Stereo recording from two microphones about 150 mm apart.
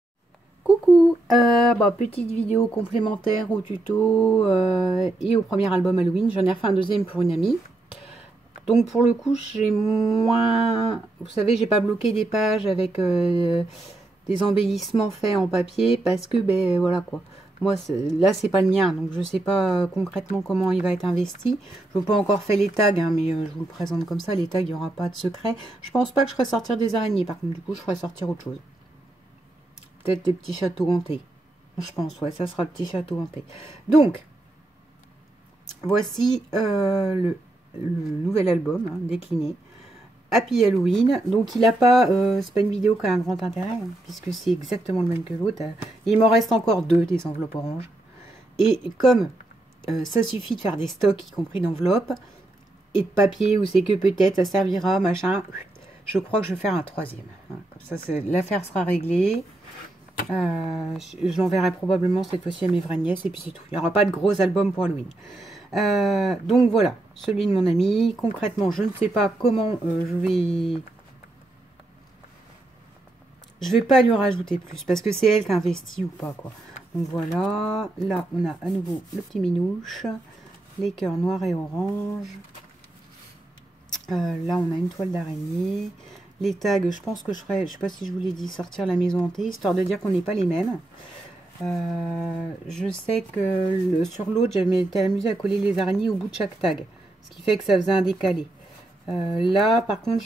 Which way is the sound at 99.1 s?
35° left (ahead or behind).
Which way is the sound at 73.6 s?
Centre (ahead or behind).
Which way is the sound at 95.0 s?
Centre (ahead or behind).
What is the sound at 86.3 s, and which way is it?
Speech, centre (ahead or behind).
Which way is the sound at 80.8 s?
Centre (ahead or behind).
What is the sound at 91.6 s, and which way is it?
Speech, centre (ahead or behind).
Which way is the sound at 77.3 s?
5° left (ahead or behind).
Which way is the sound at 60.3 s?
Centre (ahead or behind).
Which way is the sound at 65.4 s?
Centre (ahead or behind).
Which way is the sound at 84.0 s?
Centre (ahead or behind).